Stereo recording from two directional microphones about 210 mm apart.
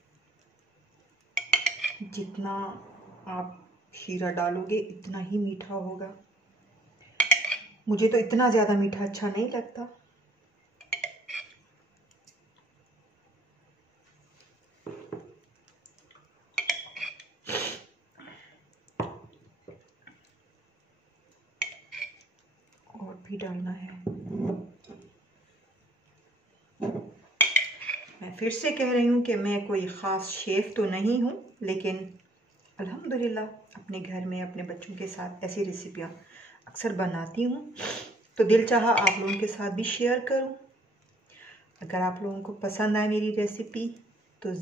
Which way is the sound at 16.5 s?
Centre (ahead or behind).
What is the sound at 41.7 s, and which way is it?
Speech, 10° left (ahead or behind).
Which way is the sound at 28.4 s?
5° left (ahead or behind).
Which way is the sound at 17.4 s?
10° left (ahead or behind).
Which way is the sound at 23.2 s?
15° left (ahead or behind).